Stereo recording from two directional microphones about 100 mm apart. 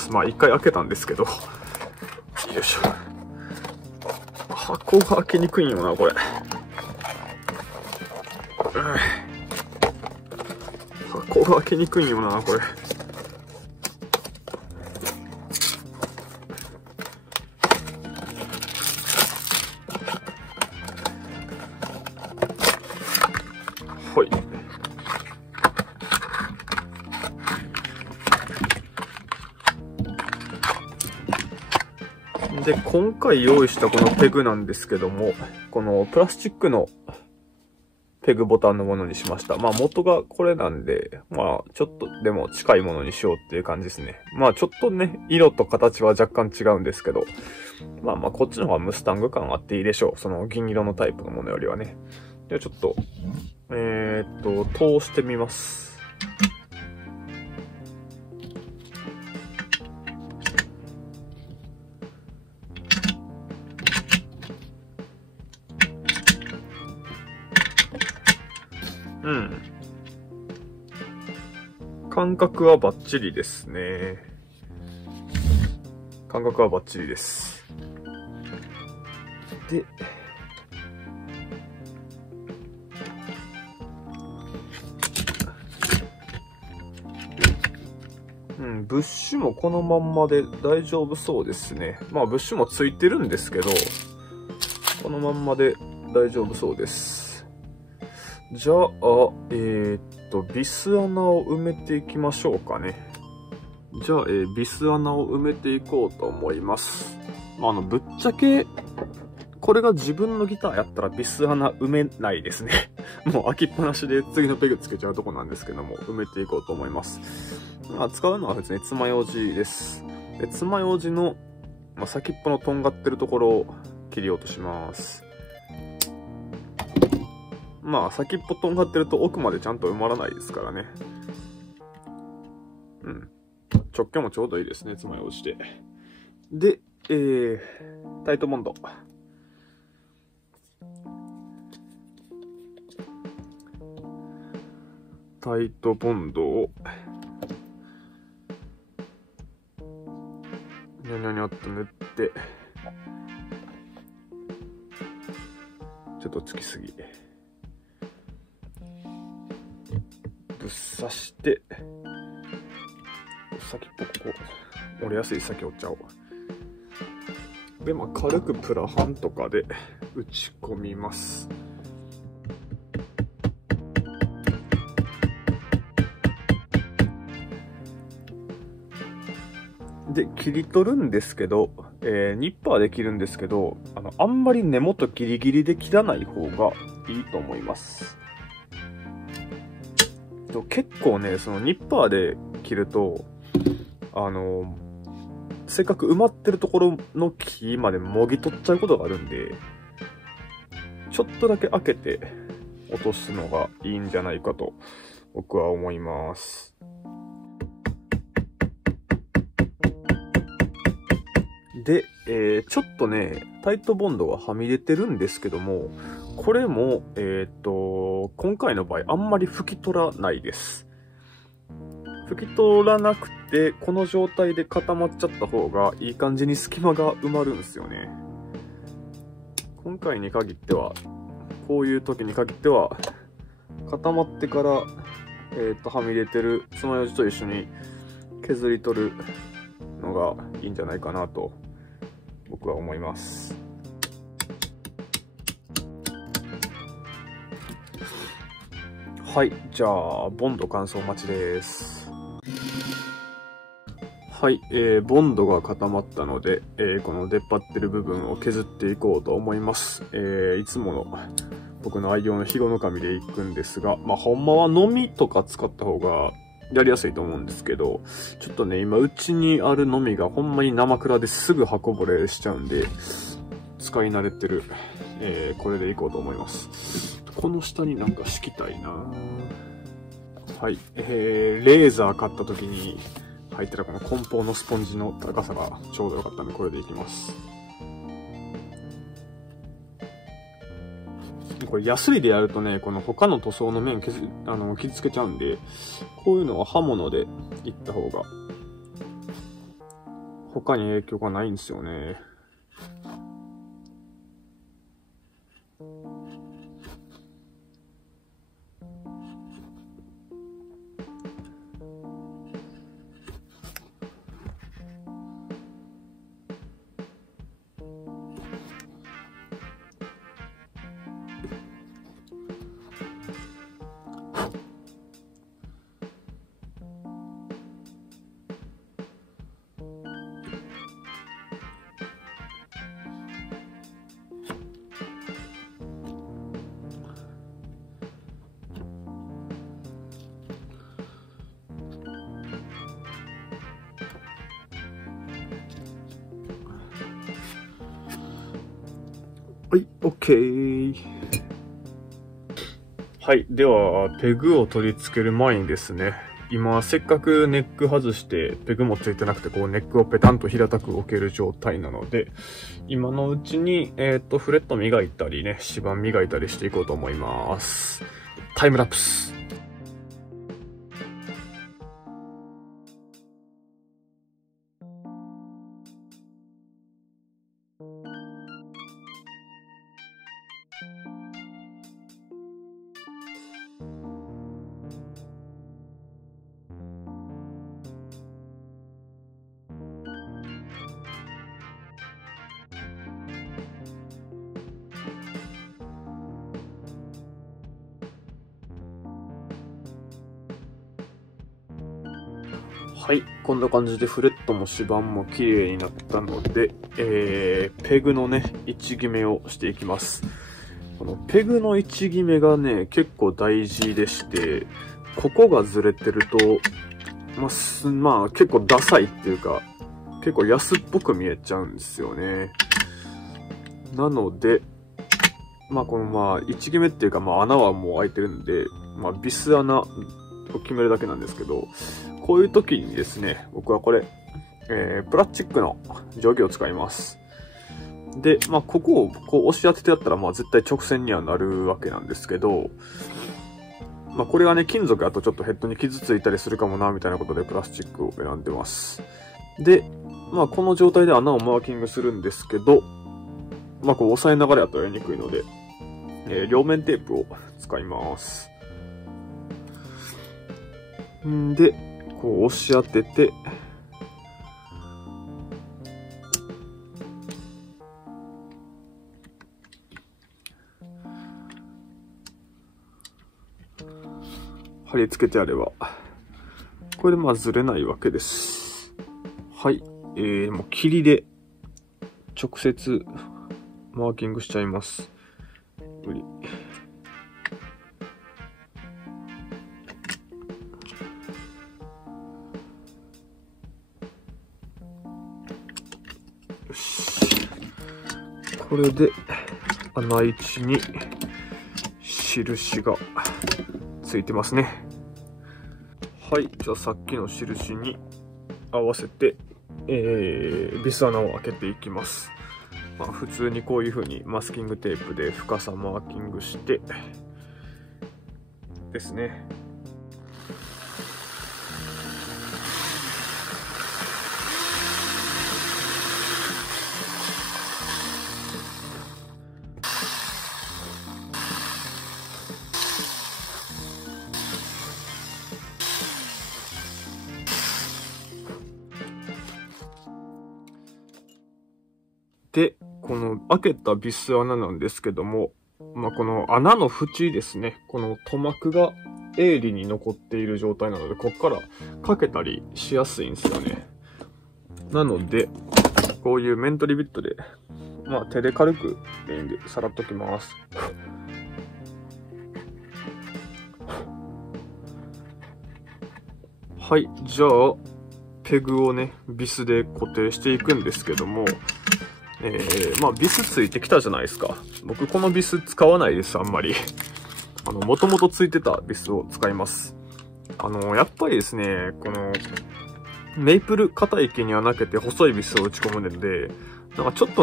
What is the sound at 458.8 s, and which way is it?
Music, centre (ahead or behind).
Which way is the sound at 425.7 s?
40° left (ahead or behind).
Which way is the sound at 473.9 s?
40° left (ahead or behind).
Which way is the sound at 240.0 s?
25° left (ahead or behind).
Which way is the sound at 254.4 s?
45° left (ahead or behind).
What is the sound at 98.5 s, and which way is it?
Speech, 25° left (ahead or behind).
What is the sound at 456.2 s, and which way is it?
Speech, 35° left (ahead or behind).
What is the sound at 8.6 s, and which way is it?
Music, 15° left (ahead or behind).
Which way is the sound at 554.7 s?
20° right (ahead or behind).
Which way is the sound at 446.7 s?
35° left (ahead or behind).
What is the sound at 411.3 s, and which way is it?
Speech, 15° left (ahead or behind).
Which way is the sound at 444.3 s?
35° left (ahead or behind).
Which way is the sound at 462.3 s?
35° left (ahead or behind).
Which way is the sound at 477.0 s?
30° left (ahead or behind).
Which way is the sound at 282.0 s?
45° left (ahead or behind).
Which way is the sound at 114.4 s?
45° left (ahead or behind).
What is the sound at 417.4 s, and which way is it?
Speech, 25° left (ahead or behind).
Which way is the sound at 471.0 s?
25° left (ahead or behind).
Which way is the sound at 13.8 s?
30° left (ahead or behind).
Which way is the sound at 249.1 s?
25° left (ahead or behind).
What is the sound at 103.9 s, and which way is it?
Speech, 20° left (ahead or behind).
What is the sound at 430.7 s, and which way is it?
Speech, 20° left (ahead or behind).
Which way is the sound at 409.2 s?
20° left (ahead or behind).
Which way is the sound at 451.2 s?
15° left (ahead or behind).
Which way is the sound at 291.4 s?
50° left (ahead or behind).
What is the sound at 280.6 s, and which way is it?
Speech, 45° left (ahead or behind).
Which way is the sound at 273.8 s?
55° left (ahead or behind).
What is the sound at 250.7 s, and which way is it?
Speech, 40° left (ahead or behind).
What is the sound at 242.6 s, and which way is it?
Speech, 25° left (ahead or behind).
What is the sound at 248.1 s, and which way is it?
Music, 30° left (ahead or behind).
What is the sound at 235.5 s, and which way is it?
Speech, 30° left (ahead or behind).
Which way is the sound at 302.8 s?
50° left (ahead or behind).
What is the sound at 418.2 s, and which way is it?
Speech, 25° left (ahead or behind).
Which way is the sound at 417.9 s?
40° left (ahead or behind).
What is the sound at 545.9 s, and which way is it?
Speech, 5° left (ahead or behind).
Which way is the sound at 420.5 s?
20° left (ahead or behind).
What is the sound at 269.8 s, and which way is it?
Speech, 25° left (ahead or behind).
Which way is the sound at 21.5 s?
25° left (ahead or behind).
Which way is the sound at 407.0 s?
15° left (ahead or behind).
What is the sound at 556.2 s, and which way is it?
Speech, 20° left (ahead or behind).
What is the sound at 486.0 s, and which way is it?
Music, centre (ahead or behind).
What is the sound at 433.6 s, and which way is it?
Speech, 35° left (ahead or behind).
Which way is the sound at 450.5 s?
40° left (ahead or behind).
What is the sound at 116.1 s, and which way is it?
Speech, 35° left (ahead or behind).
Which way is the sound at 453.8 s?
40° left (ahead or behind).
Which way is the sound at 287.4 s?
5° left (ahead or behind).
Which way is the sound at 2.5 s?
20° left (ahead or behind).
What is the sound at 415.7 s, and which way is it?
Speech, 20° left (ahead or behind).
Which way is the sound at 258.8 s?
45° left (ahead or behind).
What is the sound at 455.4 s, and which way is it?
Music, centre (ahead or behind).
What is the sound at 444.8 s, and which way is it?
Speech, 25° left (ahead or behind).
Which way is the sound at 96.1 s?
25° left (ahead or behind).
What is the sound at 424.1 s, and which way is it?
Speech, 35° left (ahead or behind).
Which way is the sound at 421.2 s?
30° left (ahead or behind).